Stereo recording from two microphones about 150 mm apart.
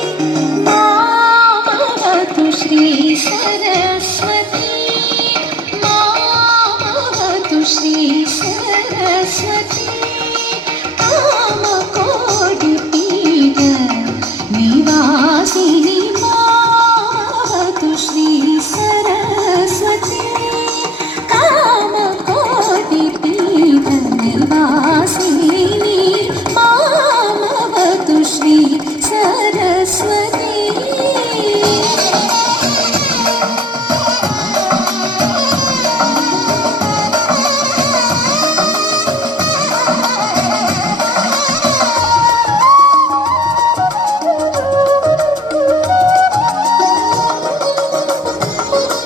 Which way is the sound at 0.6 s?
25° right (ahead or behind).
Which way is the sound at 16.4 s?
20° right (ahead or behind).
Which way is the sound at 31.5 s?
30° right (ahead or behind).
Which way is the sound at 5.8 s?
35° right (ahead or behind).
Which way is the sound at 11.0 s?
20° right (ahead or behind).